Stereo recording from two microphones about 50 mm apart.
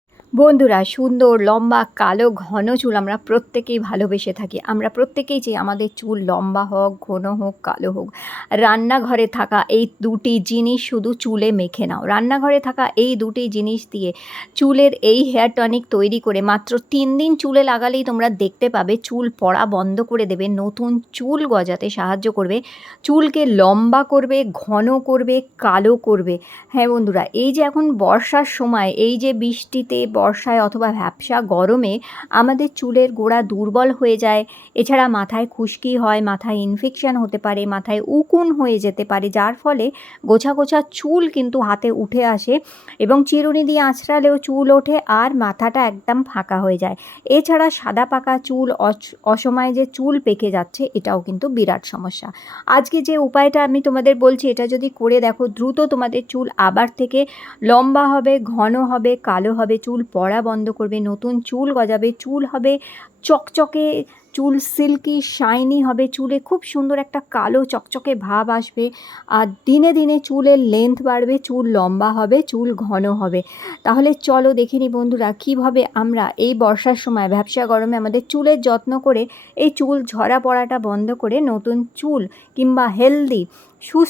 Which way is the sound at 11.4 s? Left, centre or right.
Centre.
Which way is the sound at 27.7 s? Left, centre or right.
Centre.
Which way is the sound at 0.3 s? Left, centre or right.
Left.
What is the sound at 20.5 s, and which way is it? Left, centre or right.
Speech, centre.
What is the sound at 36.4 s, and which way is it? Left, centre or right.
Speech, left.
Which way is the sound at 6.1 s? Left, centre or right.
Left.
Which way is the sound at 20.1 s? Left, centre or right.
Centre.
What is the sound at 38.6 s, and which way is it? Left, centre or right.
Speech, left.